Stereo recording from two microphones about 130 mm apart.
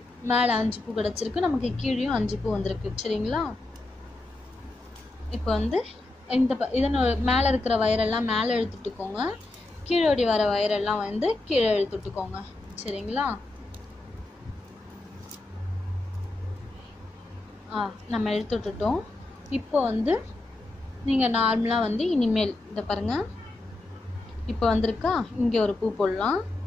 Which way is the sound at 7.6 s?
10° right (ahead or behind).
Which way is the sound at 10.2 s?
5° right (ahead or behind).